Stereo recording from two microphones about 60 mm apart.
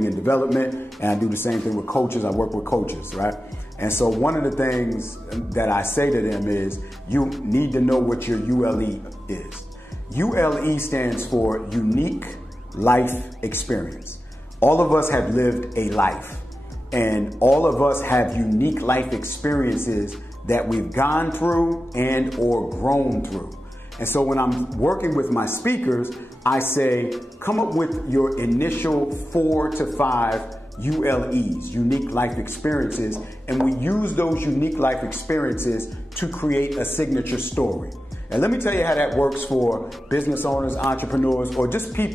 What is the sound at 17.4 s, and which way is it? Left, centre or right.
A man's voice, left.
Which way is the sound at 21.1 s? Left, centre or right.
Left.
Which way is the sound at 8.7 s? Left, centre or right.
Left.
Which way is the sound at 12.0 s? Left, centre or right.
Left.